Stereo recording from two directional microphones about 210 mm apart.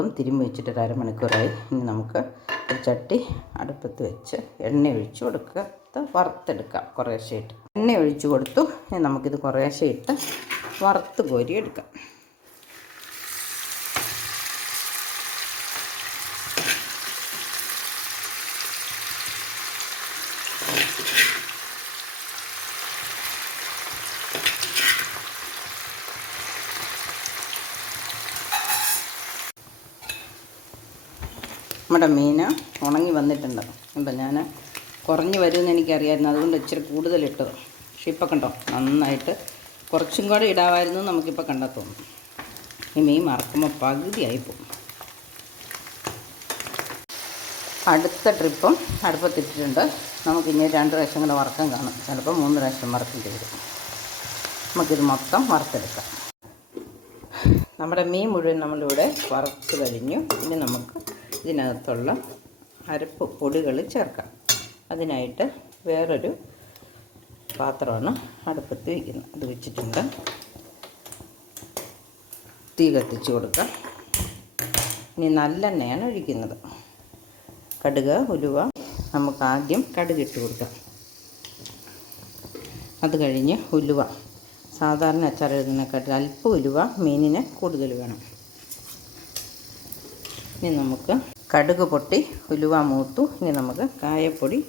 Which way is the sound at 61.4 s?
40° left (ahead or behind).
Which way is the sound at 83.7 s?
30° left (ahead or behind).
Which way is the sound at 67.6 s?
30° left (ahead or behind).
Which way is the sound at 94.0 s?
45° left (ahead or behind).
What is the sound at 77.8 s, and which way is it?
Speech, 30° left (ahead or behind).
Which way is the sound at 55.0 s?
20° left (ahead or behind).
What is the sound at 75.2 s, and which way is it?
Speech, 35° left (ahead or behind).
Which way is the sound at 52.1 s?
25° left (ahead or behind).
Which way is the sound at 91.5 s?
20° left (ahead or behind).